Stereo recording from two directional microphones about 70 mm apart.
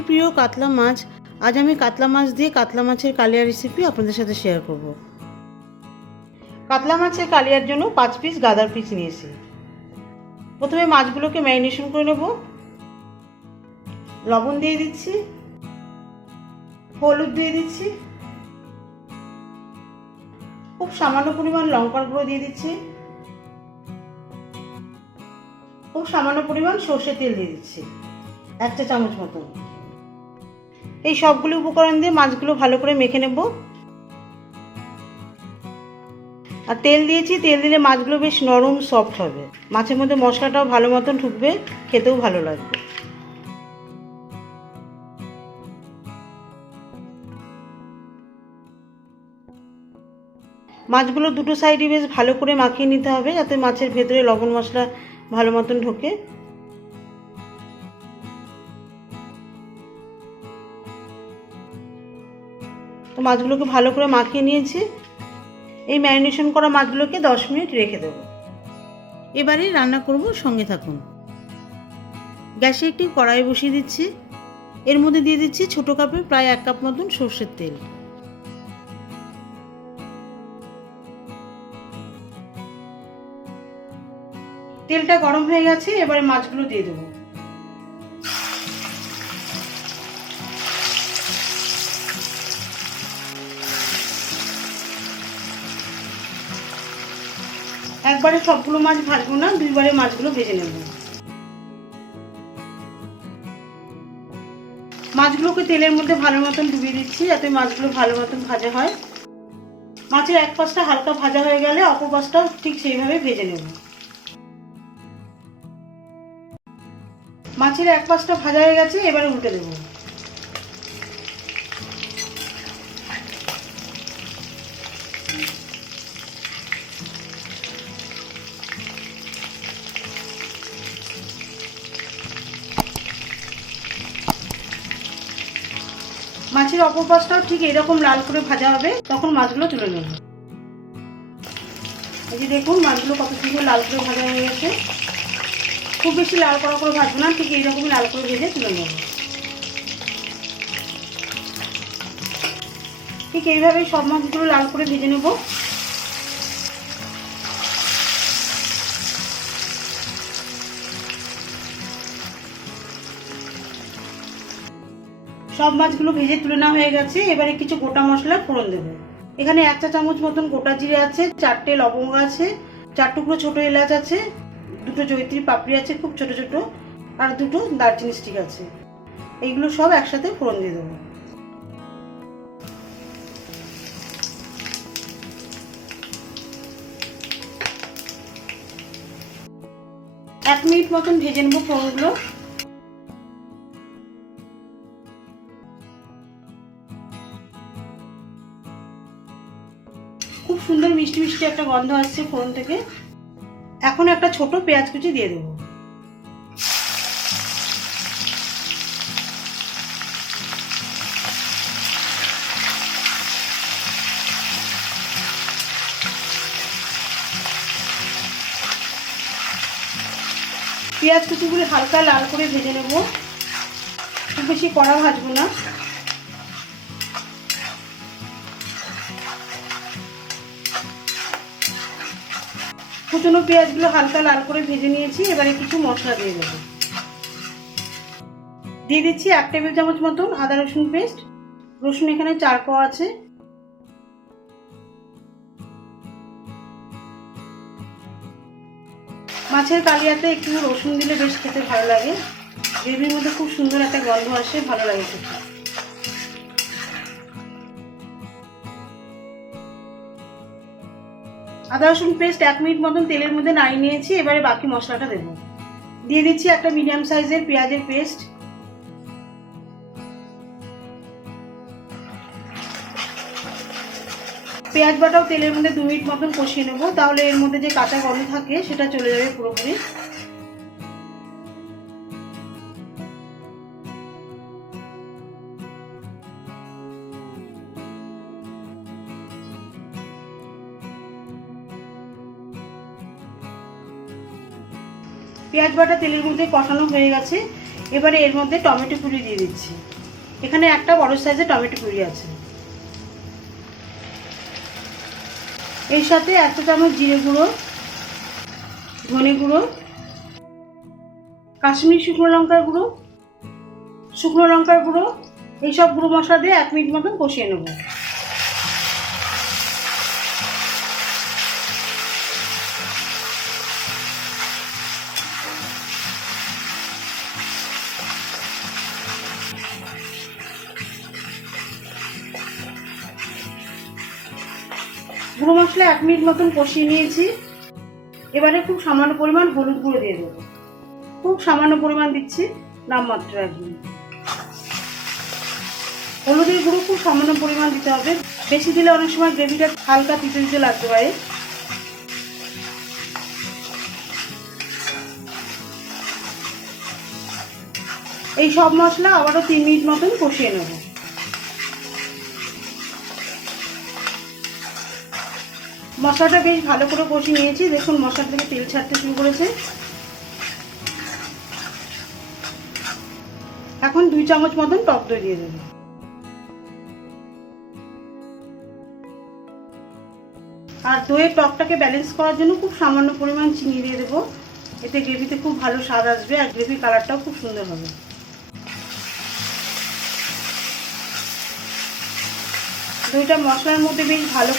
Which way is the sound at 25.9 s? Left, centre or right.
Right.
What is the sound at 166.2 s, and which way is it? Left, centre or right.
A woman's voice, right.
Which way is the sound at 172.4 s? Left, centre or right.
Right.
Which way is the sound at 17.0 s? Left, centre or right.
Right.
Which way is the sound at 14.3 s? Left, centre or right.
Right.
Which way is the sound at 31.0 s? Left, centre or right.
Centre.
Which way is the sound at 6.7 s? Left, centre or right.
Centre.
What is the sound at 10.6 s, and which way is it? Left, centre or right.
A woman's voice, centre.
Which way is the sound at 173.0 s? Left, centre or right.
Right.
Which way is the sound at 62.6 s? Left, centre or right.
Left.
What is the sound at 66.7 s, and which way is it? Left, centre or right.
A woman's voice, left.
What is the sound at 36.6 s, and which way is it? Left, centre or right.
A woman's voice, centre.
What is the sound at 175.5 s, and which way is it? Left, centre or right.
A woman's voice, right.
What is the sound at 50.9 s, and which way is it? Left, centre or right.
Speech, centre.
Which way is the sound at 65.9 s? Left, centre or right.
Centre.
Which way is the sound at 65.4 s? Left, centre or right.
Left.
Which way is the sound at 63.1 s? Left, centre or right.
Centre.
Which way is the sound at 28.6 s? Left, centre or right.
Right.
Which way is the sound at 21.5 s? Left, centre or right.
Right.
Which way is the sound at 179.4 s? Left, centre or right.
Right.